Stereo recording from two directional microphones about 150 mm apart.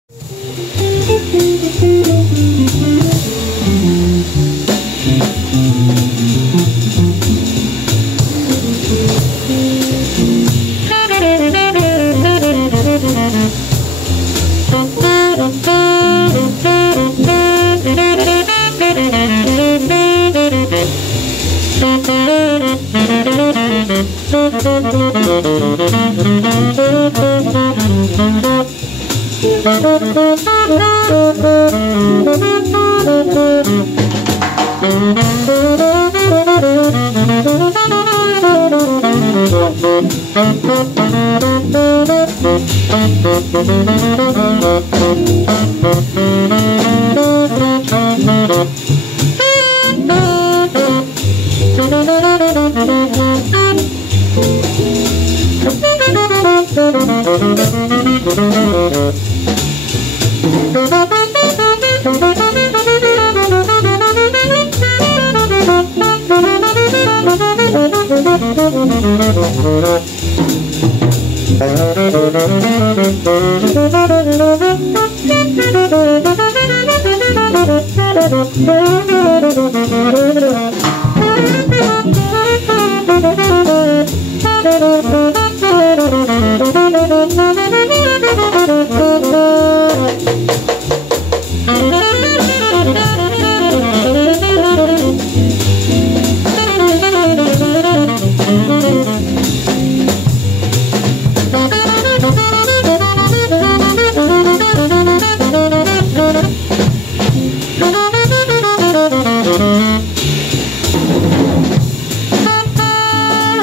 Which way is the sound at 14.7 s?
35° left (ahead or behind).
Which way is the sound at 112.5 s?
30° left (ahead or behind).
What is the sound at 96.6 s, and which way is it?
Saxophone, 35° left (ahead or behind).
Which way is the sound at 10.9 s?
45° left (ahead or behind).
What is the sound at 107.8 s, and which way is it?
Jazz, 30° left (ahead or behind).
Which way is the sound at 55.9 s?
25° left (ahead or behind).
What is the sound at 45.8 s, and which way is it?
Saxophone, 25° left (ahead or behind).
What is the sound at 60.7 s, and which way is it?
Music, 25° left (ahead or behind).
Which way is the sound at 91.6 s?
35° left (ahead or behind).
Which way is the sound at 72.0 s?
20° left (ahead or behind).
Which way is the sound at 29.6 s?
25° left (ahead or behind).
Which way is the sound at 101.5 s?
30° left (ahead or behind).